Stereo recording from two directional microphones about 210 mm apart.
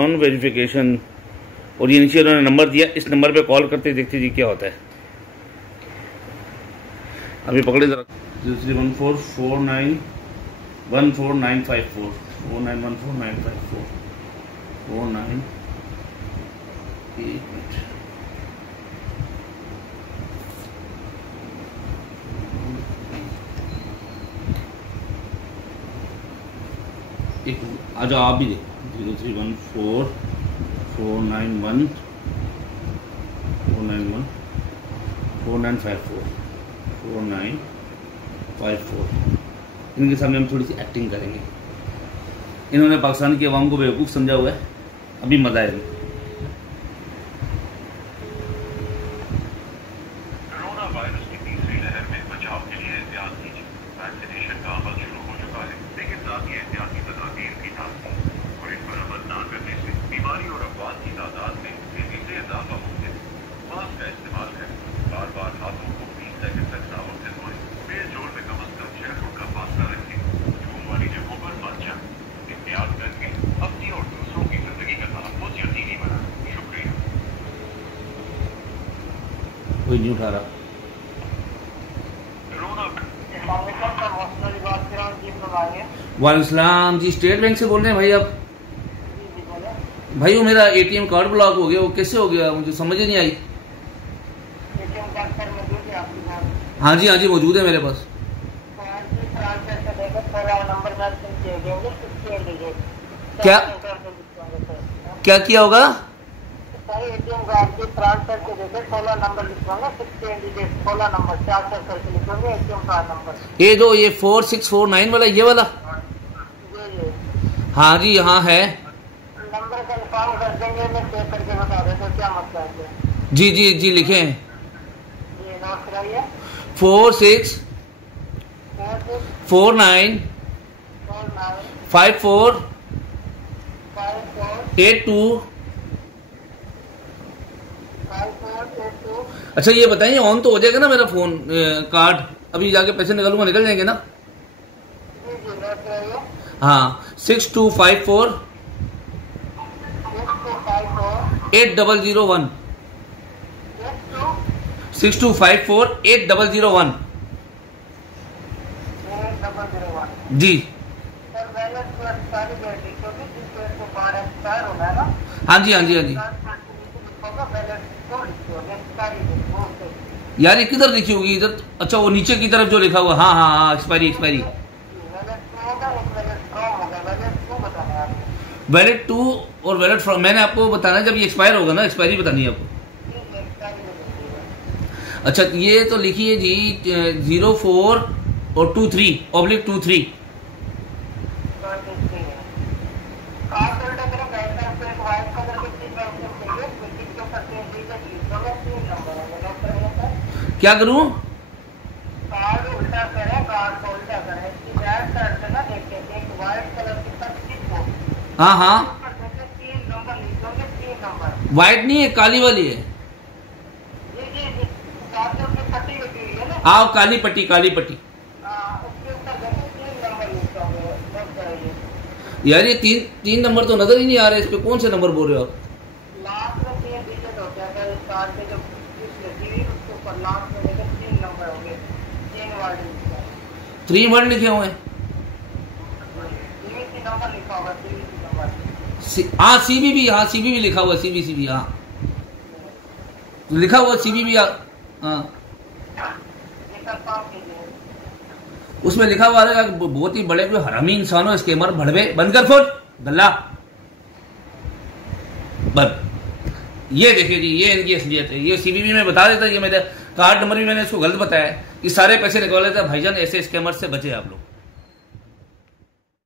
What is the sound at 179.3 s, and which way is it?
Speech, 20° right (ahead or behind).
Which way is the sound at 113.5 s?
15° right (ahead or behind).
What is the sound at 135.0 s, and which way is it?
A man's voice, 25° right (ahead or behind).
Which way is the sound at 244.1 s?
25° right (ahead or behind).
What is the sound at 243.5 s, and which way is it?
Speech, 20° right (ahead or behind).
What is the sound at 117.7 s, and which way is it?
Speech, 20° right (ahead or behind).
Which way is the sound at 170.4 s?
20° right (ahead or behind).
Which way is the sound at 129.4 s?
25° right (ahead or behind).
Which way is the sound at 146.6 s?
20° right (ahead or behind).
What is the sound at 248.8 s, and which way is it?
A man's voice, 25° right (ahead or behind).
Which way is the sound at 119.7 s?
15° right (ahead or behind).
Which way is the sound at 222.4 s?
20° right (ahead or behind).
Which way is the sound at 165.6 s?
20° right (ahead or behind).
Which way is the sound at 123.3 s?
25° right (ahead or behind).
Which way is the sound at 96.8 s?
15° right (ahead or behind).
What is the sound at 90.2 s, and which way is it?
A man's voice, 20° right (ahead or behind).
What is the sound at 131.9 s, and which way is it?
Speech, 20° right (ahead or behind).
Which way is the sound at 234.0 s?
20° right (ahead or behind).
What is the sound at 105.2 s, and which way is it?
A man's voice, 15° right (ahead or behind).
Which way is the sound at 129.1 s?
20° right (ahead or behind).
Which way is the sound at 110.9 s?
15° right (ahead or behind).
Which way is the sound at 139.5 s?
20° right (ahead or behind).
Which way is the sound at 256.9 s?
25° right (ahead or behind).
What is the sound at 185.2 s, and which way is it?
Speech, 20° right (ahead or behind).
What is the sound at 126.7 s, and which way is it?
Speech, 25° right (ahead or behind).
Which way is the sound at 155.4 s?
20° right (ahead or behind).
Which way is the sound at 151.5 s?
25° right (ahead or behind).